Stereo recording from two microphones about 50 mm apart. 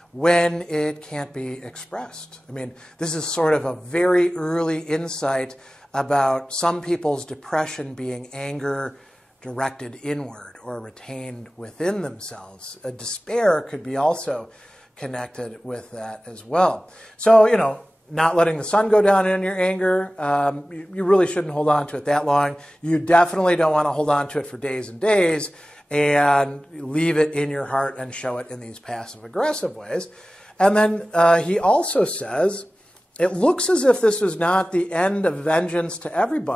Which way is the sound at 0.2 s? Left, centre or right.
Centre.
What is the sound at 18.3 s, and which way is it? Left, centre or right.
Speech, centre.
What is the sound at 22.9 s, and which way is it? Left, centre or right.
A man's voice, left.